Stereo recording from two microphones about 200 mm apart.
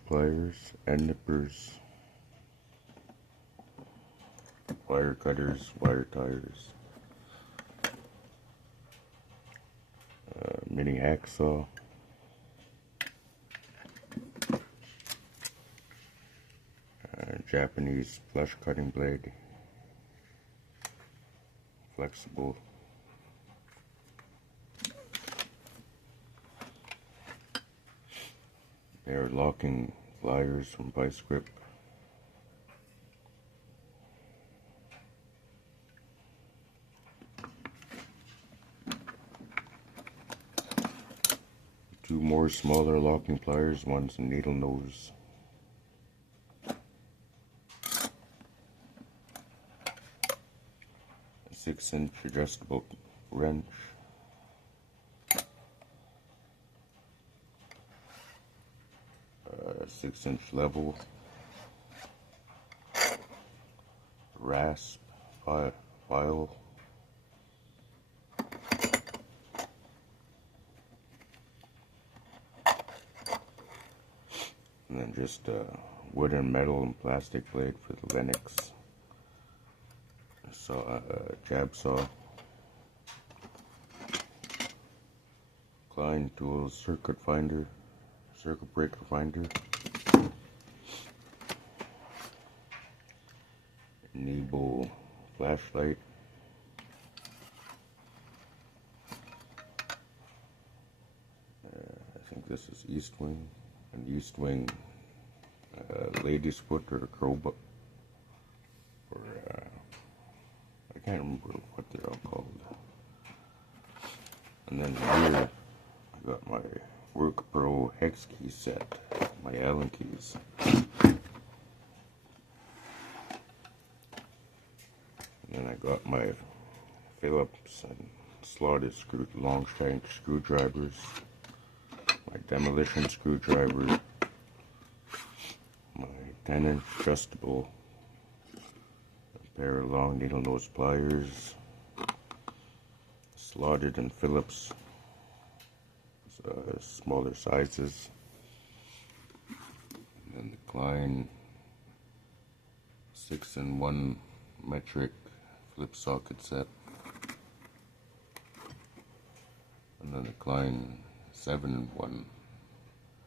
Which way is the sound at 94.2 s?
35° right (ahead or behind).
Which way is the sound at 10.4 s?
40° right (ahead or behind).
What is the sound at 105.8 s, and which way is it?
Speech, 30° right (ahead or behind).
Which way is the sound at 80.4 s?
30° right (ahead or behind).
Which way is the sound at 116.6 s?
35° right (ahead or behind).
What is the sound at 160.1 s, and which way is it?
Speech, 30° right (ahead or behind).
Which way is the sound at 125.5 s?
40° right (ahead or behind).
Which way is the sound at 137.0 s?
35° right (ahead or behind).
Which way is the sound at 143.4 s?
35° right (ahead or behind).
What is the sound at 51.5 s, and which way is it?
Speech, 30° right (ahead or behind).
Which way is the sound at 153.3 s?
30° right (ahead or behind).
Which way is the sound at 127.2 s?
40° right (ahead or behind).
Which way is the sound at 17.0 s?
45° right (ahead or behind).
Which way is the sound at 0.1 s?
45° right (ahead or behind).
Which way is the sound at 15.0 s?
10° left (ahead or behind).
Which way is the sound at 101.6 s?
30° right (ahead or behind).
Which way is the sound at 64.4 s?
35° right (ahead or behind).